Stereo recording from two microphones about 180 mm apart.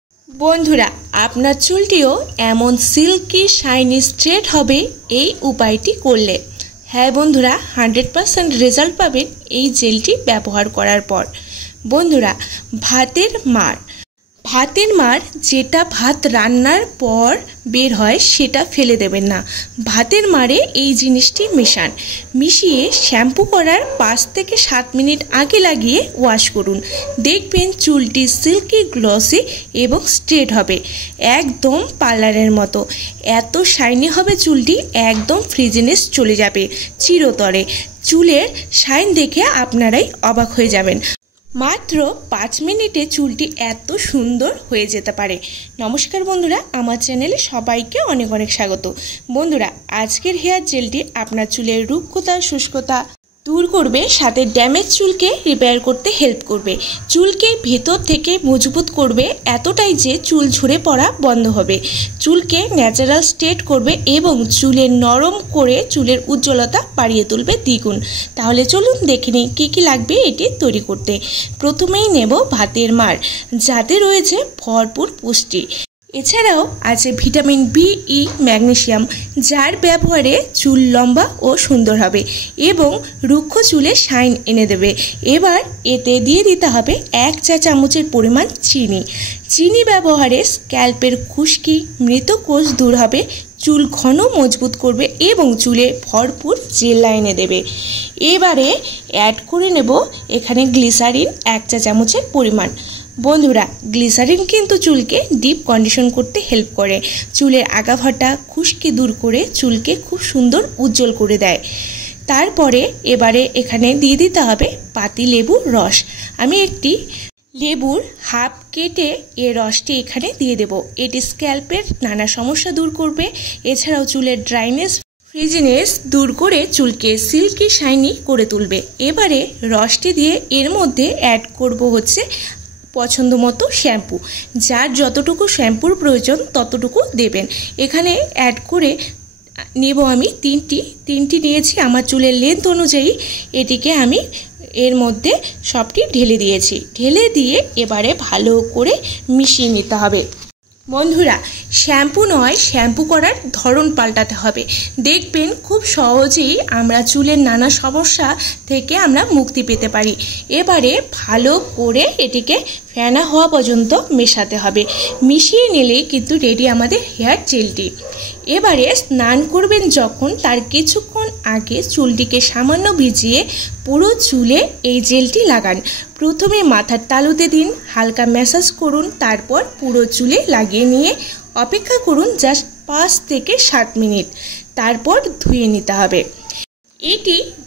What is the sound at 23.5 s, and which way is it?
A woman's voice, 50° right (ahead or behind).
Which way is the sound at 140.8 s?
50° right (ahead or behind).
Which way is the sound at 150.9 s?
40° right (ahead or behind).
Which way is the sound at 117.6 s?
45° right (ahead or behind).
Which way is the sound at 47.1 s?
45° right (ahead or behind).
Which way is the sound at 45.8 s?
40° right (ahead or behind).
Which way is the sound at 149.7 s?
20° right (ahead or behind).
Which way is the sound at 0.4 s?
45° right (ahead or behind).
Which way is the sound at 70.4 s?
35° right (ahead or behind).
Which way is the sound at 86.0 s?
35° right (ahead or behind).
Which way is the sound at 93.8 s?
45° right (ahead or behind).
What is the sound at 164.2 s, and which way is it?
A woman's voice, 45° right (ahead or behind).